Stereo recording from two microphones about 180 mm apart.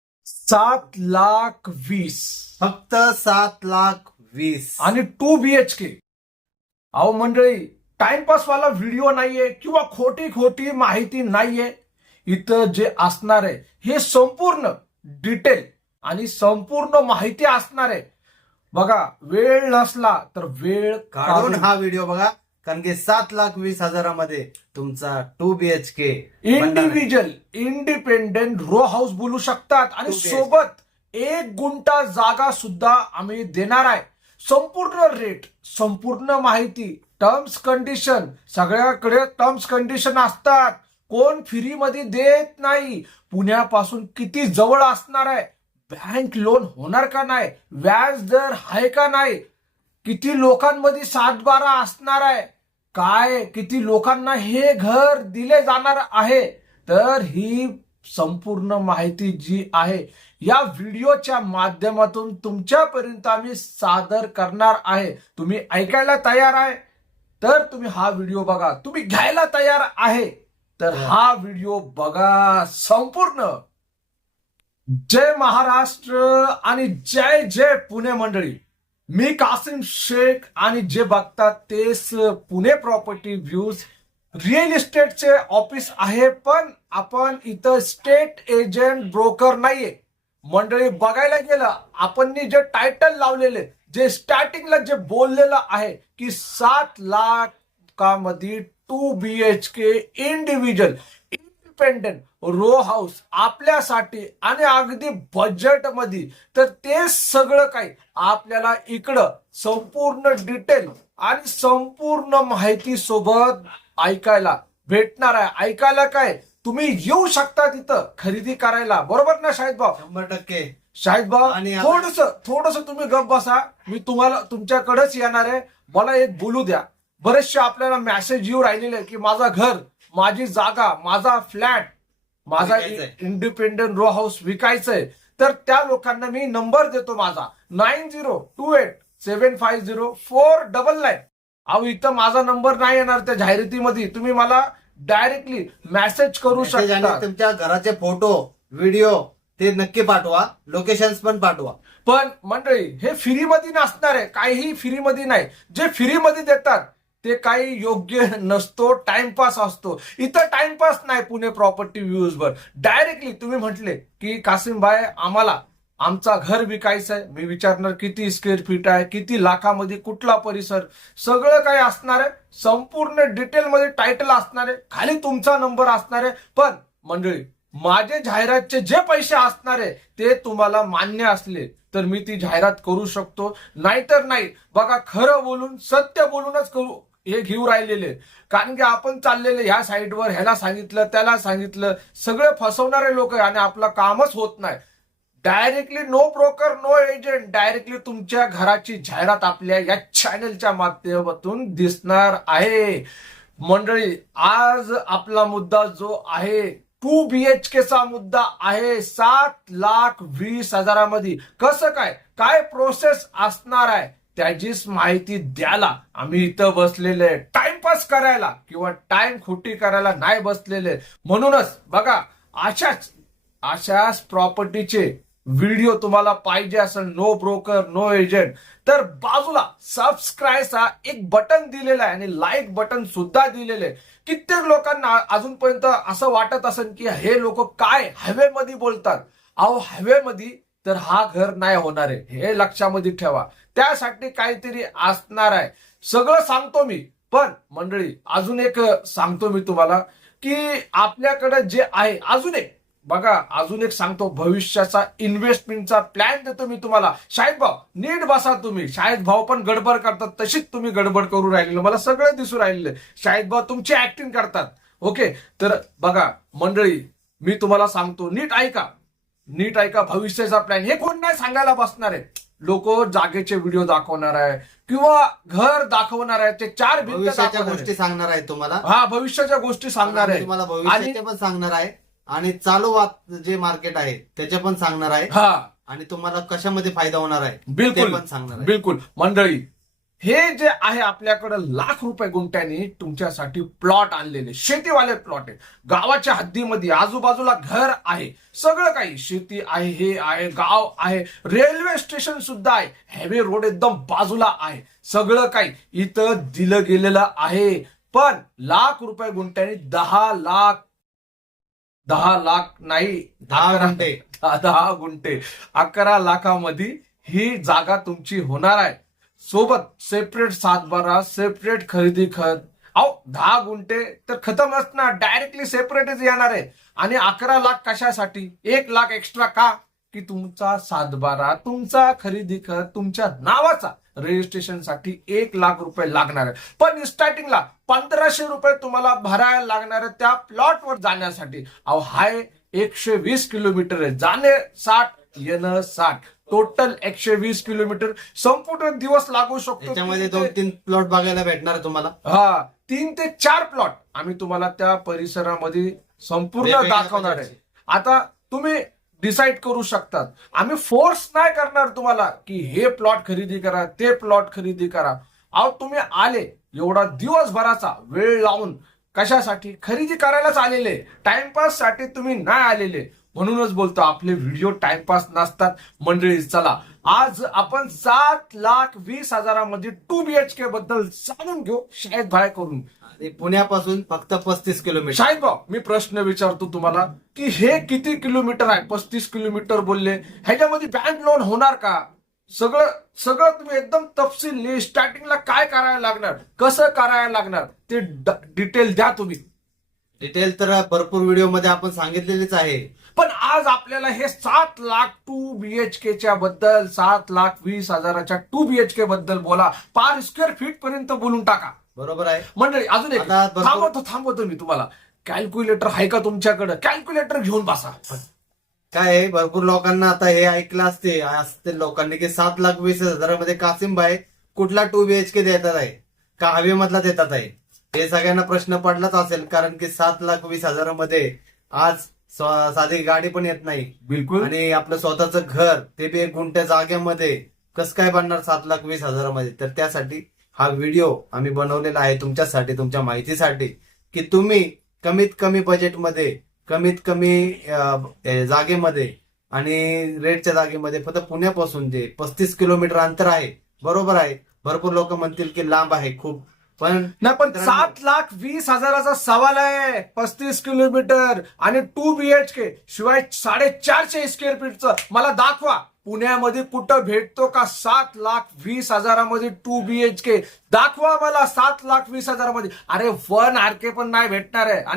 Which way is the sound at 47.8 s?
10° left (ahead or behind).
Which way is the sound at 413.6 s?
5° left (ahead or behind).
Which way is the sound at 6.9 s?
10° left (ahead or behind).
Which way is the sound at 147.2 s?
15° right (ahead or behind).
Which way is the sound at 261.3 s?
5° left (ahead or behind).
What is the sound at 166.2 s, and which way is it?
Speech, 5° left (ahead or behind).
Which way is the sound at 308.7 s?
5° left (ahead or behind).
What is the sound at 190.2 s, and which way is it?
Speech, 5° left (ahead or behind).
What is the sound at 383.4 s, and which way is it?
Speech, 20° right (ahead or behind).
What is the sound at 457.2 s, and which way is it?
Speech, 5° left (ahead or behind).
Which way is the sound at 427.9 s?
20° right (ahead or behind).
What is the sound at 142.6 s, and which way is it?
Speech, 5° left (ahead or behind).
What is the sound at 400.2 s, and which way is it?
Speech, 20° right (ahead or behind).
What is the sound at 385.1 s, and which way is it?
Speech, centre (ahead or behind).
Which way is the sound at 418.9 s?
20° right (ahead or behind).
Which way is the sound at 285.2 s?
5° left (ahead or behind).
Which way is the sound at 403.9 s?
5° left (ahead or behind).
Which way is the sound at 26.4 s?
5° left (ahead or behind).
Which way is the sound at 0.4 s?
5° left (ahead or behind).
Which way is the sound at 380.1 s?
5° left (ahead or behind).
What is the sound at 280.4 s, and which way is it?
Speech, 20° right (ahead or behind).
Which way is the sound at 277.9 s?
20° right (ahead or behind).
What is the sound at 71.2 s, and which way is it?
Speech, 5° left (ahead or behind).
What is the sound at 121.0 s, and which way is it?
Speech, 5° left (ahead or behind).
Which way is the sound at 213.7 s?
5° left (ahead or behind).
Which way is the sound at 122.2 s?
Centre (ahead or behind).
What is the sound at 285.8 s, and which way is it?
Speech, 20° right (ahead or behind).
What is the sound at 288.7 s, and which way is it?
Speech, 5° left (ahead or behind).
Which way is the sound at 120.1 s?
15° right (ahead or behind).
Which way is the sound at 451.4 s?
20° right (ahead or behind).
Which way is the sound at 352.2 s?
5° left (ahead or behind).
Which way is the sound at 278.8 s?
5° left (ahead or behind).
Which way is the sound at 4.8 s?
5° left (ahead or behind).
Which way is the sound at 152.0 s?
5° left (ahead or behind).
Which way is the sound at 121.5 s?
15° right (ahead or behind).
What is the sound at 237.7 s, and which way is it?
Speech, 5° left (ahead or behind).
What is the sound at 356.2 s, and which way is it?
Speech, 5° left (ahead or behind).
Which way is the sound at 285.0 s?
20° right (ahead or behind).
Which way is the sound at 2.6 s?
15° right (ahead or behind).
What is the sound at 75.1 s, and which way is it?
Speech, 5° left (ahead or behind).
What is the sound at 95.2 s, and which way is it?
Speech, centre (ahead or behind).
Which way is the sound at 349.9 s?
25° right (ahead or behind).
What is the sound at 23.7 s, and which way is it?
Speech, 15° right (ahead or behind).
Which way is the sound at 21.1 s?
15° right (ahead or behind).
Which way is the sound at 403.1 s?
5° left (ahead or behind).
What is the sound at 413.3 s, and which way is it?
Speech, 20° right (ahead or behind).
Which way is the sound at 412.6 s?
5° left (ahead or behind).